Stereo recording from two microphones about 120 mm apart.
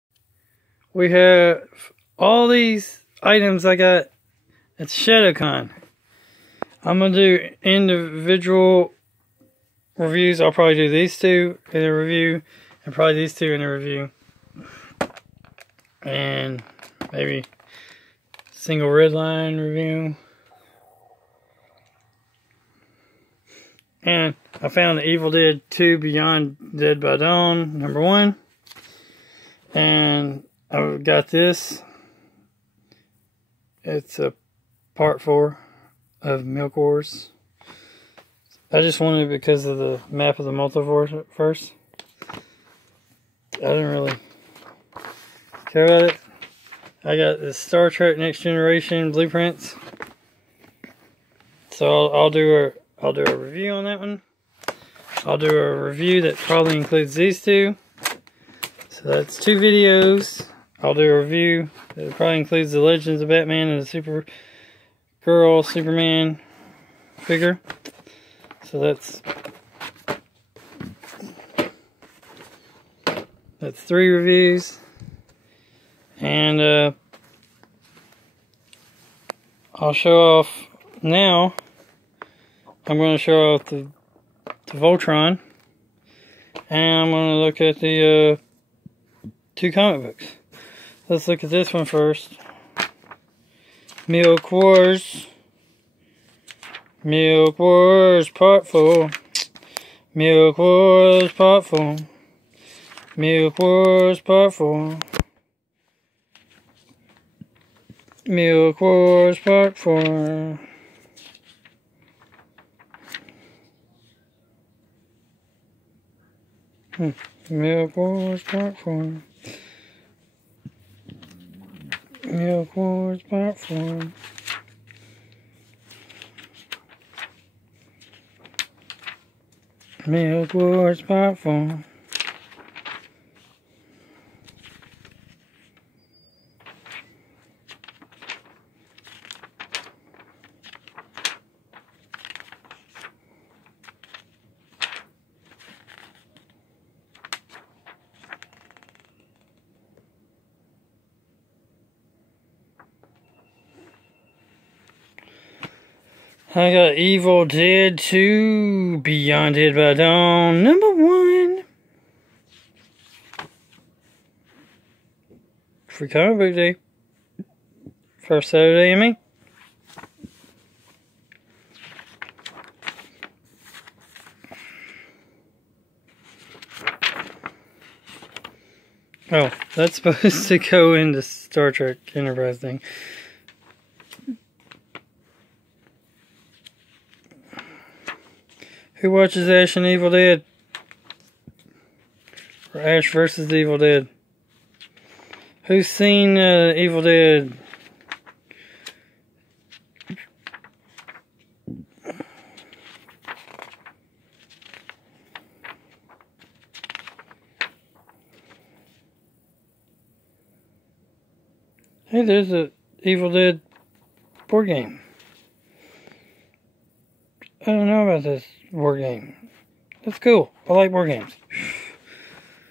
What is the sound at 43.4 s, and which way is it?
Speech, 25° left (ahead or behind).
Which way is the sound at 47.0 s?
5° right (ahead or behind).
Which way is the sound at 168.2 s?
5° right (ahead or behind).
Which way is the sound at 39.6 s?
20° left (ahead or behind).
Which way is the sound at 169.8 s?
20° left (ahead or behind).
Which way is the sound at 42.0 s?
25° left (ahead or behind).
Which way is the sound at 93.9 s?
Centre (ahead or behind).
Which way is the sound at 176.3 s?
5° right (ahead or behind).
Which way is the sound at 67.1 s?
Centre (ahead or behind).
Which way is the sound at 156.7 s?
5° right (ahead or behind).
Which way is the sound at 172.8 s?
15° left (ahead or behind).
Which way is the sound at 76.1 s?
10° left (ahead or behind).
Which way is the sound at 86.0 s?
10° left (ahead or behind).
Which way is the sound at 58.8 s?
30° left (ahead or behind).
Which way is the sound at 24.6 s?
20° left (ahead or behind).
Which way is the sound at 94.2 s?
5° left (ahead or behind).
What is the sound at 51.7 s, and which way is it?
Speech, centre (ahead or behind).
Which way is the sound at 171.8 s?
10° left (ahead or behind).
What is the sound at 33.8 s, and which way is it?
Speech, 25° left (ahead or behind).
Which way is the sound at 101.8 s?
Centre (ahead or behind).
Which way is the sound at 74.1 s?
20° left (ahead or behind).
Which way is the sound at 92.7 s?
20° left (ahead or behind).